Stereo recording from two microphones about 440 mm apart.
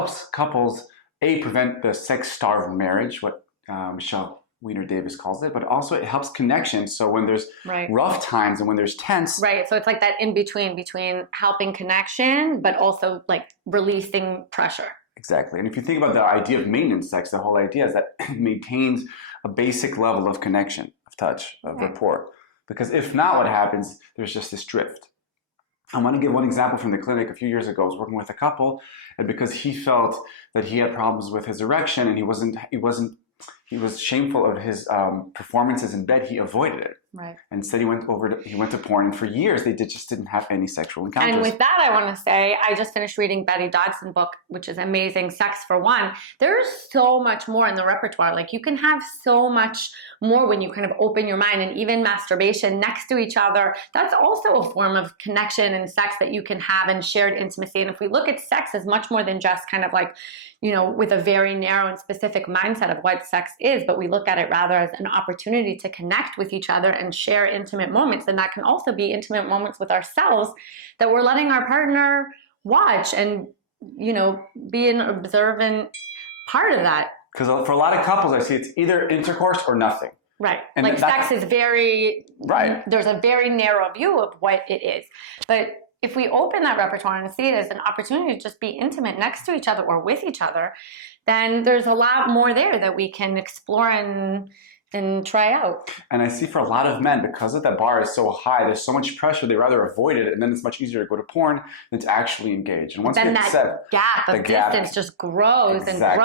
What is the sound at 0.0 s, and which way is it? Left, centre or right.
Speech, left.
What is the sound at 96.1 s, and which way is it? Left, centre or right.
Speech, left.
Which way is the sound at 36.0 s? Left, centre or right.
Left.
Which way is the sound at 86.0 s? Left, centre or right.
Right.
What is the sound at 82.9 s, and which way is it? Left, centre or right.
Speech, right.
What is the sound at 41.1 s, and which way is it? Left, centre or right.
A woman's voice, centre.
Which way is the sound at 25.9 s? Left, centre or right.
Left.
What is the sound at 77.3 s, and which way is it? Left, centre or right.
Speech, left.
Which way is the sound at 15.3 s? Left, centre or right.
Left.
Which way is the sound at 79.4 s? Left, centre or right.
Left.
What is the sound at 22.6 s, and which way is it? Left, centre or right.
Speech, left.